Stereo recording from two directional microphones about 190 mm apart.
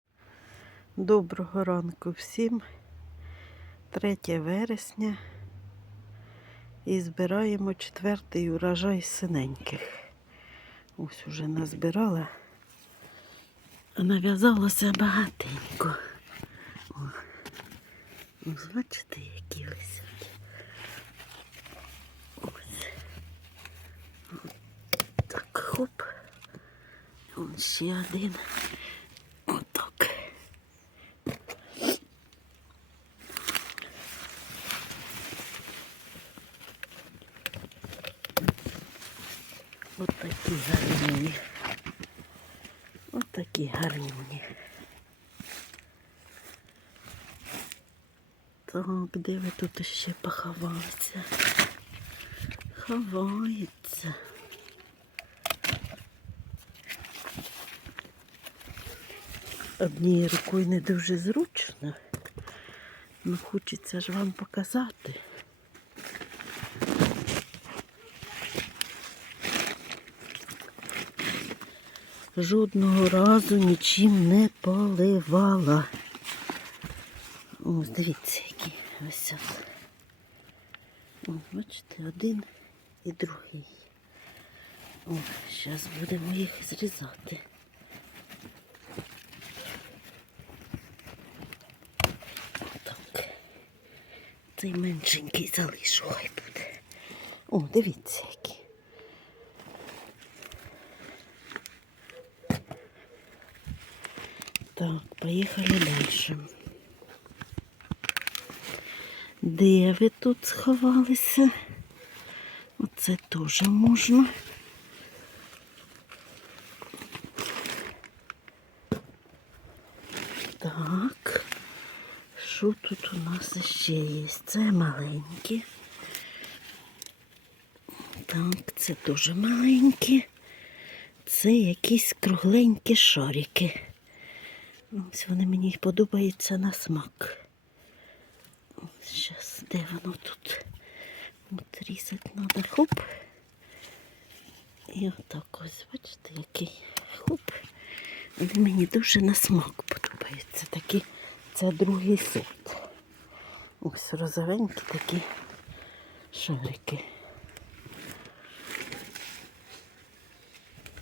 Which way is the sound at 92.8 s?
30° left (ahead or behind).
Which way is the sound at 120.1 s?
55° right (ahead or behind).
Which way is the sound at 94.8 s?
45° left (ahead or behind).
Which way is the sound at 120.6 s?
20° left (ahead or behind).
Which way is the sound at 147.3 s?
35° left (ahead or behind).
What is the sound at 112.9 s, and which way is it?
Speech, 35° left (ahead or behind).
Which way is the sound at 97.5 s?
20° left (ahead or behind).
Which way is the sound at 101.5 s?
65° right (ahead or behind).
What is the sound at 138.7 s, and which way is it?
Whispering, 35° left (ahead or behind).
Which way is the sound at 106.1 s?
50° left (ahead or behind).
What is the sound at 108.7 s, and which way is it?
Speech, 30° left (ahead or behind).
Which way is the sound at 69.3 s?
55° right (ahead or behind).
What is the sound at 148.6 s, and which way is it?
Speech, 50° left (ahead or behind).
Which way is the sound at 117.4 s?
45° right (ahead or behind).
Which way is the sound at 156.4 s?
25° left (ahead or behind).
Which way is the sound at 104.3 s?
30° left (ahead or behind).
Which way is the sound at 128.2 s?
50° left (ahead or behind).